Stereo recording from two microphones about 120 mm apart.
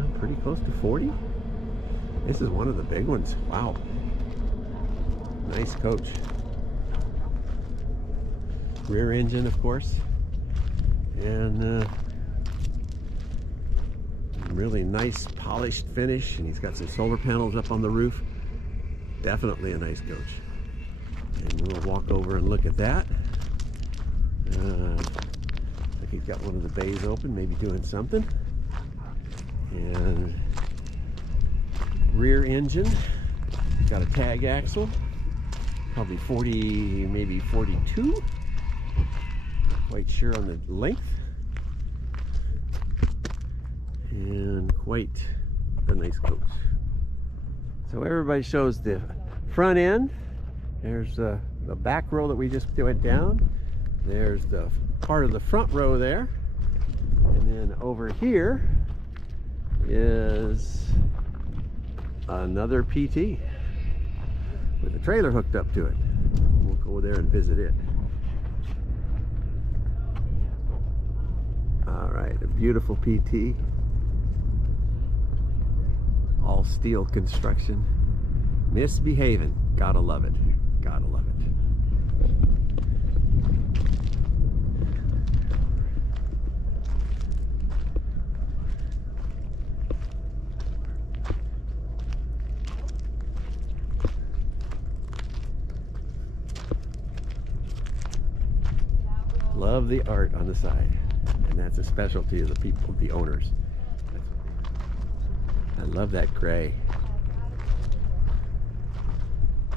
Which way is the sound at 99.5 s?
20° left (ahead or behind).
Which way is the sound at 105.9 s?
40° right (ahead or behind).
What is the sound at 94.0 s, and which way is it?
Walk, centre (ahead or behind).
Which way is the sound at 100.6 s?
Centre (ahead or behind).